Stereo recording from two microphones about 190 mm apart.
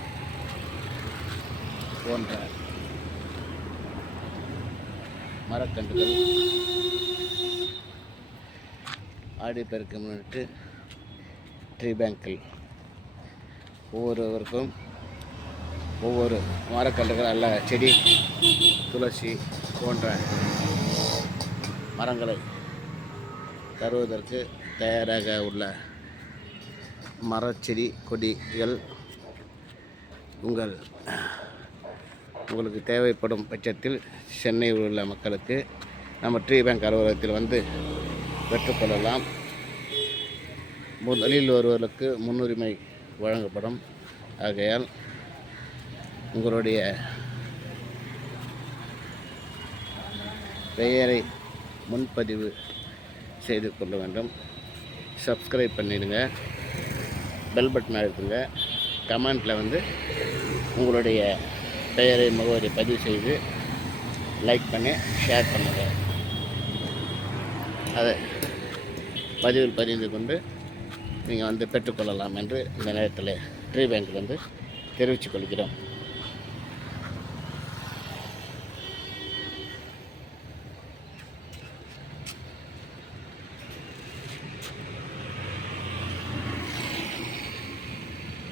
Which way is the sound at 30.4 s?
10° left (ahead or behind).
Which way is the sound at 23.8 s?
20° left (ahead or behind).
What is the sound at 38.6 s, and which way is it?
Speech, 50° left (ahead or behind).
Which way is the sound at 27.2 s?
15° left (ahead or behind).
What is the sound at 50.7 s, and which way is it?
Speech, 20° left (ahead or behind).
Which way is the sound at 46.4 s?
Centre (ahead or behind).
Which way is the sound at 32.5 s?
10° left (ahead or behind).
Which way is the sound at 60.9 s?
5° left (ahead or behind).